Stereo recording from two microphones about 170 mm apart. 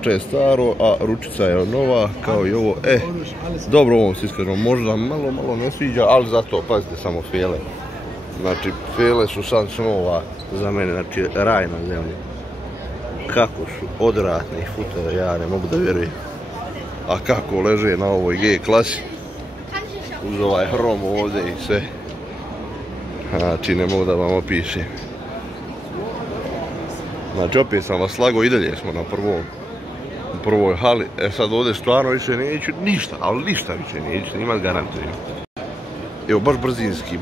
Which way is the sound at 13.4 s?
10° left (ahead or behind).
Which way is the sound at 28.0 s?
Centre (ahead or behind).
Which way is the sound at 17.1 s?
5° right (ahead or behind).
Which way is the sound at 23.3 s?
Centre (ahead or behind).